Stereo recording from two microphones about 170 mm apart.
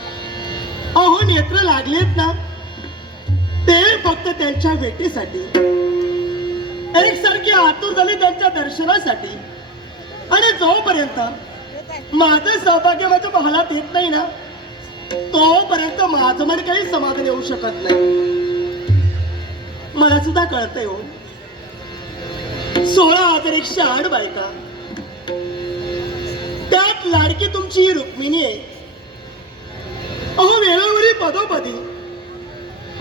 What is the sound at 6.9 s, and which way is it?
A man's voice, 25° left (ahead or behind).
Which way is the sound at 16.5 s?
30° left (ahead or behind).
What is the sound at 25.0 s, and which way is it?
Music, 30° left (ahead or behind).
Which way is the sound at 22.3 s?
30° left (ahead or behind).